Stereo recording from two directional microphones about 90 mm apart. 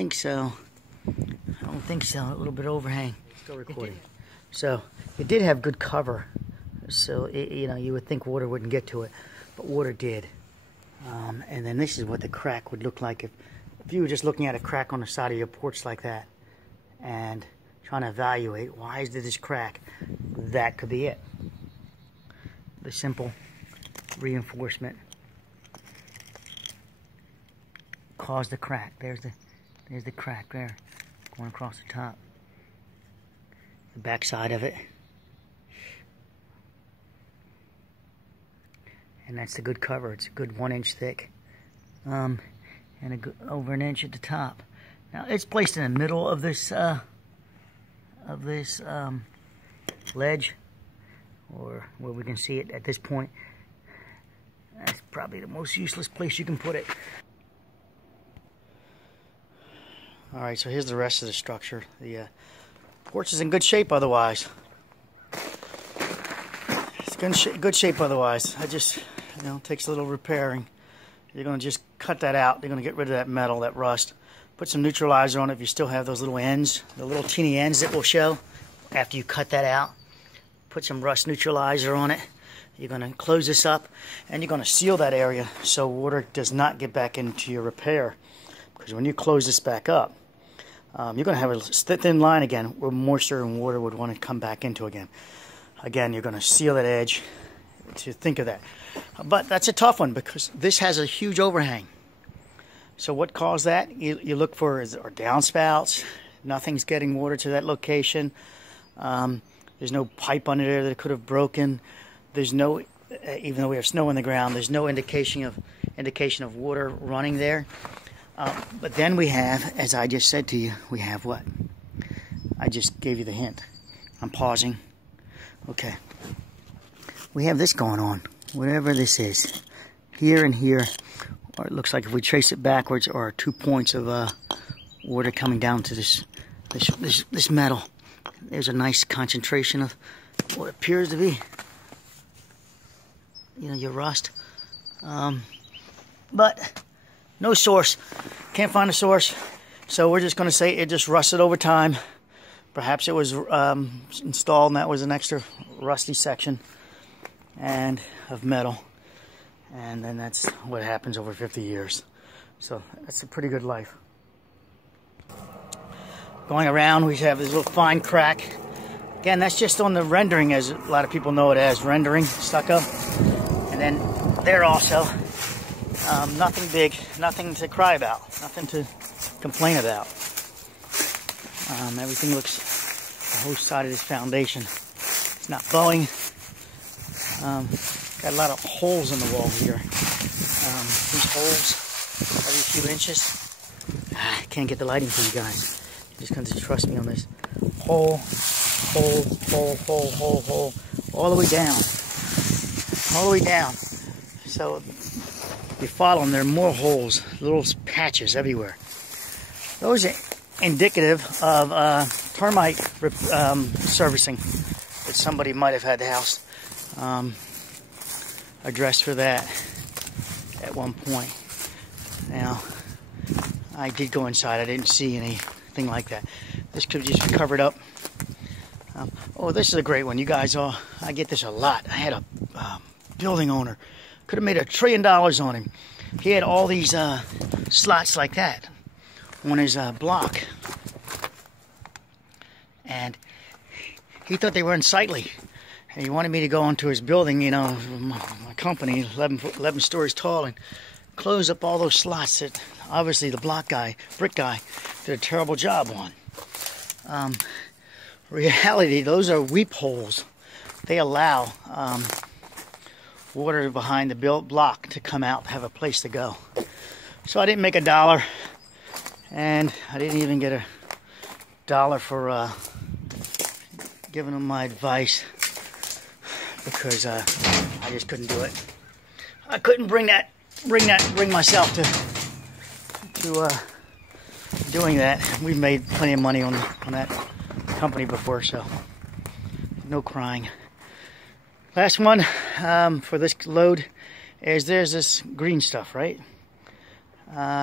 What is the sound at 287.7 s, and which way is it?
Speech, 5° right (ahead or behind).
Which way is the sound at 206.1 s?
5° right (ahead or behind).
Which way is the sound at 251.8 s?
10° right (ahead or behind).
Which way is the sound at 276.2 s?
30° right (ahead or behind).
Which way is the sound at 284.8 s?
10° right (ahead or behind).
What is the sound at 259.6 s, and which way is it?
Speech, 15° right (ahead or behind).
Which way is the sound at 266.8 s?
20° right (ahead or behind).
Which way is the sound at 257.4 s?
5° right (ahead or behind).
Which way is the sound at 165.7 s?
5° right (ahead or behind).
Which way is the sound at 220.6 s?
10° right (ahead or behind).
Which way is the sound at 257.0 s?
10° left (ahead or behind).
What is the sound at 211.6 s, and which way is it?
Speech, 10° right (ahead or behind).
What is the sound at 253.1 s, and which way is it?
Speech, 15° right (ahead or behind).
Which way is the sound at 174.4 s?
5° right (ahead or behind).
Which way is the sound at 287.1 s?
40° right (ahead or behind).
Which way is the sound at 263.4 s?
Centre (ahead or behind).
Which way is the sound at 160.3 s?
20° right (ahead or behind).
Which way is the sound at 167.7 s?
10° left (ahead or behind).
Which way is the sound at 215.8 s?
50° right (ahead or behind).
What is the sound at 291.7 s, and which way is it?
Speech, 15° right (ahead or behind).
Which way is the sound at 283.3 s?
Centre (ahead or behind).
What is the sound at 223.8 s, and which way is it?
Speech, 10° right (ahead or behind).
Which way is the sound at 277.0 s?
25° right (ahead or behind).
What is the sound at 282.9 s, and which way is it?
Crumpling, 15° right (ahead or behind).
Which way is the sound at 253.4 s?
40° right (ahead or behind).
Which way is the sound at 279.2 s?
10° right (ahead or behind).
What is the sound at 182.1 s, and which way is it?
Speech, 15° right (ahead or behind).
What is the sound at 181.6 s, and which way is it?
Speech, centre (ahead or behind).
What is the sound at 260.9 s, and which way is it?
Speech, centre (ahead or behind).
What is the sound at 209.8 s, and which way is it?
Speech, 15° right (ahead or behind).